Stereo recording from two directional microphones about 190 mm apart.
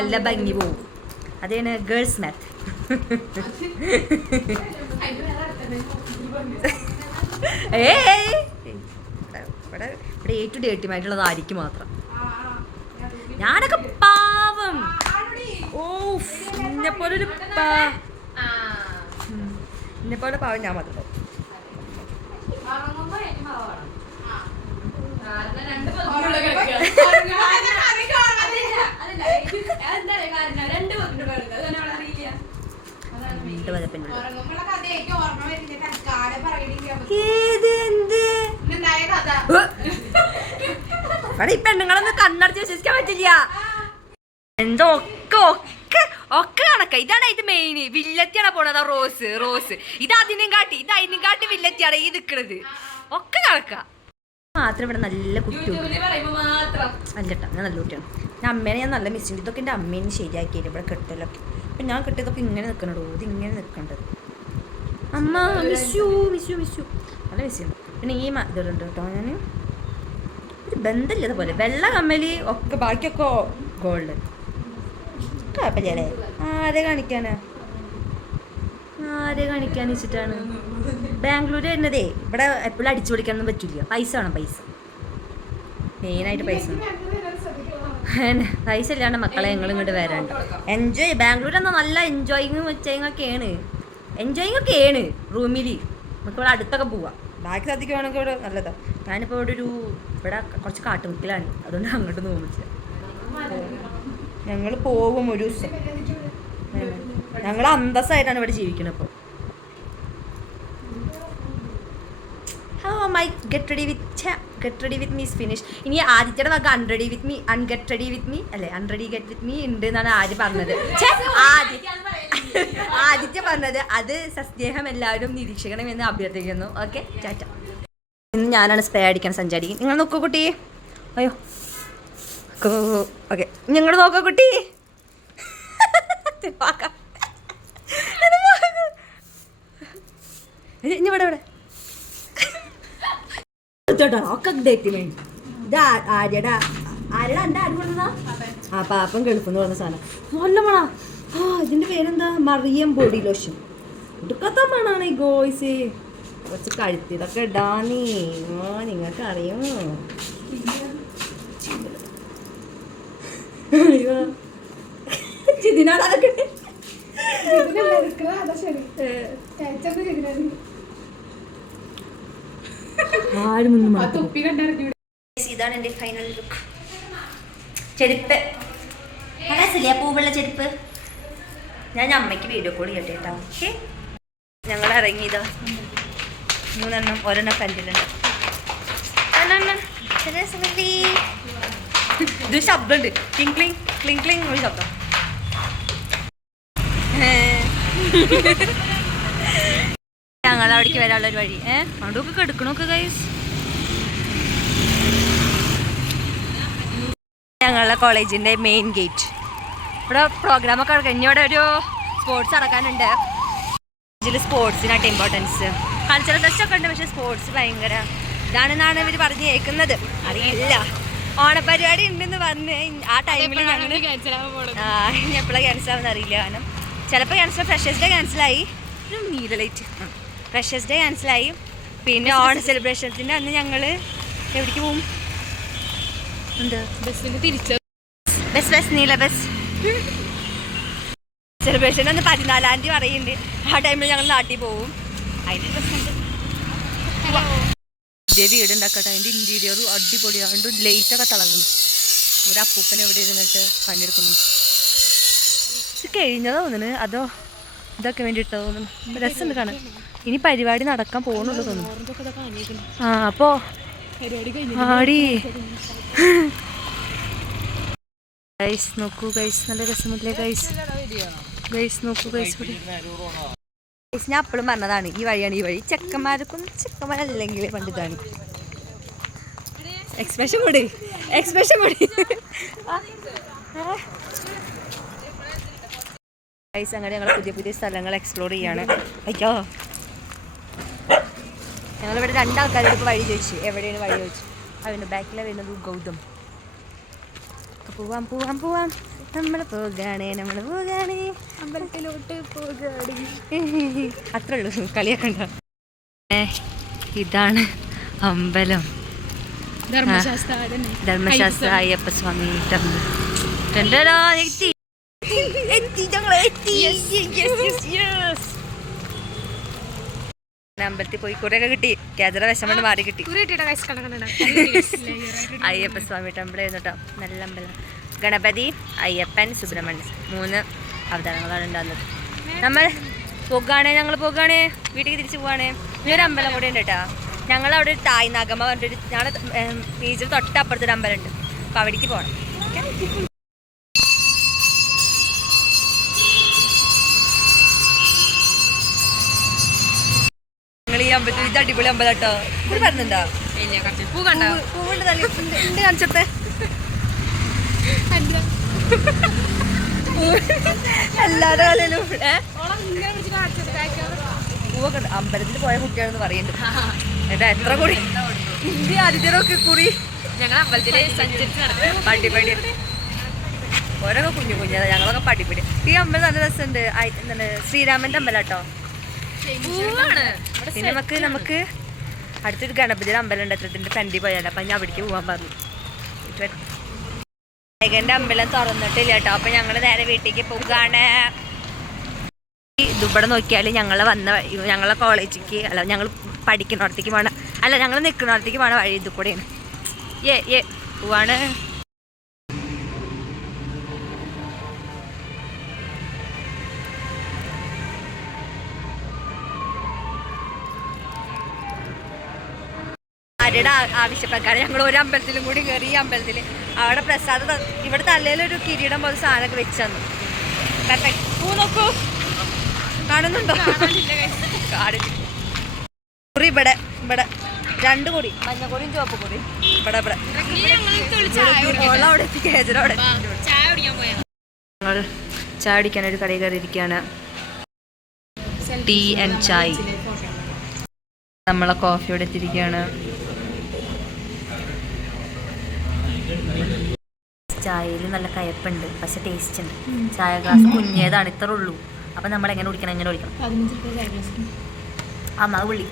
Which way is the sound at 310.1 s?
55° right (ahead or behind).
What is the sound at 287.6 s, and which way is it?
Speech, 5° left (ahead or behind).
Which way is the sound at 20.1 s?
Centre (ahead or behind).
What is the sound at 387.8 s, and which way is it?
Speech, 10° right (ahead or behind).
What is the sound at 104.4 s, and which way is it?
A woman's voice, centre (ahead or behind).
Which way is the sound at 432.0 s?
20° left (ahead or behind).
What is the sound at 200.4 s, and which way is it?
Speech, 15° right (ahead or behind).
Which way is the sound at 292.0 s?
5° right (ahead or behind).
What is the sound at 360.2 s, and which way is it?
Speech, 55° left (ahead or behind).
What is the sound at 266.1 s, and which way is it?
Hoot, 15° right (ahead or behind).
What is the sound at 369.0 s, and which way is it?
Speech, 5° left (ahead or behind).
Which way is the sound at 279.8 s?
35° right (ahead or behind).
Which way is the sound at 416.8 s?
Centre (ahead or behind).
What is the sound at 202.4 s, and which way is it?
Speech, centre (ahead or behind).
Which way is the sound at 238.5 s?
Centre (ahead or behind).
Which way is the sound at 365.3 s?
5° right (ahead or behind).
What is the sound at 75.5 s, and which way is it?
A woman's voice, centre (ahead or behind).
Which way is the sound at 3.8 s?
10° right (ahead or behind).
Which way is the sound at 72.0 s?
5° right (ahead or behind).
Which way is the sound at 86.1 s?
5° right (ahead or behind).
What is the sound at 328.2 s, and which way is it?
Speech, 5° right (ahead or behind).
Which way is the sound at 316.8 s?
20° right (ahead or behind).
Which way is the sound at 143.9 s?
Centre (ahead or behind).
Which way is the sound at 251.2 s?
15° right (ahead or behind).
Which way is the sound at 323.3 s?
15° right (ahead or behind).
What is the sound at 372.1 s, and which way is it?
Speech, centre (ahead or behind).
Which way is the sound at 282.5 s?
Centre (ahead or behind).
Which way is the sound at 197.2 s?
Centre (ahead or behind).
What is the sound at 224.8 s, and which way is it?
Speech, centre (ahead or behind).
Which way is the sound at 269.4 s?
20° right (ahead or behind).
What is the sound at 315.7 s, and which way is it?
Speech, 5° left (ahead or behind).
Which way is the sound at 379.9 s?
20° right (ahead or behind).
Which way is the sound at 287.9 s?
5° right (ahead or behind).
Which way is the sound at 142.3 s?
Centre (ahead or behind).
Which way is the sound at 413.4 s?
5° right (ahead or behind).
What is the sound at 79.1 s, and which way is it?
A woman's voice, 5° right (ahead or behind).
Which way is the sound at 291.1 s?
35° left (ahead or behind).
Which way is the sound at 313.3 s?
5° right (ahead or behind).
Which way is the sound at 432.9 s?
45° right (ahead or behind).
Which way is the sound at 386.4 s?
Centre (ahead or behind).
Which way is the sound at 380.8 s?
5° right (ahead or behind).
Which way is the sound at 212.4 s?
20° right (ahead or behind).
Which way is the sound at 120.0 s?
5° right (ahead or behind).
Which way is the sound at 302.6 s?
10° right (ahead or behind).